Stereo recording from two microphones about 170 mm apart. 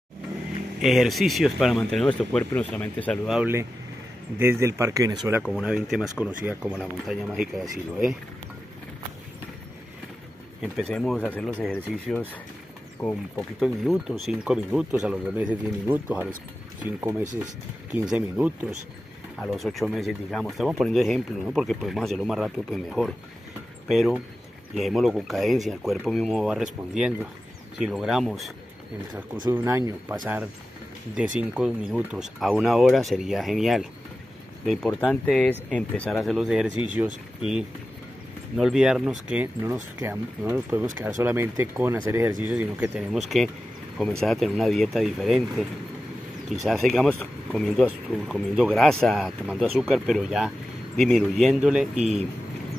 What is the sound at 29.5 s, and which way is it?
Speech, 15° right (ahead or behind).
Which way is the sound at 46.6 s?
Centre (ahead or behind).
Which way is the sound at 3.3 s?
10° right (ahead or behind).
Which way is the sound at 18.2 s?
10° right (ahead or behind).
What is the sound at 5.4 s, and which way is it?
Speech, 5° right (ahead or behind).